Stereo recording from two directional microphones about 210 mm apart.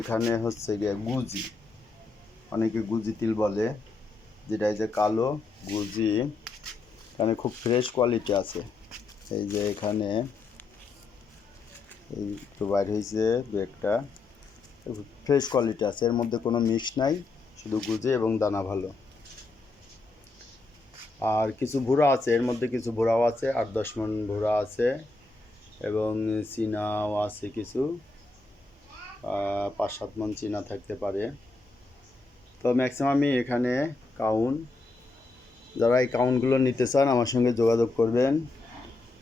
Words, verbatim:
এখানে হচ্ছে গিয়ে গুজি, অনেকে গুজি তিল বলে, যেটা এই যে কালো গুজি। এখানে খুব ফ্রেশ কোয়ালিটি আছে। এই যে এখানে এই তো বাইর হয়েছে দু একটা, ফ্রেশ কোয়ালিটি আছে, এর মধ্যে কোনো মিক্স নাই, শুধু গুজি এবং দানা ভালো। আর কিছু ভুড়া আছে, এর মধ্যে কিছু ভুড়াও আছে, আট দশ মন ভুড়া আছে এবং চীনাও আছে কিছু, পাঁচ সাত মন চীনা থাকতে পারে। তো ম্যাক্সিমামই এখানে কাউন। যারা এই কাউনগুলো নিতে চান আমার সঙ্গে যোগাযোগ করবেন।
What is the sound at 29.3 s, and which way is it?
Speech, 10° left (ahead or behind).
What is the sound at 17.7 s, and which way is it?
Speech, 5° left (ahead or behind).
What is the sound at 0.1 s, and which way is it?
Speech, 15° left (ahead or behind).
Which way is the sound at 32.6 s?
10° left (ahead or behind).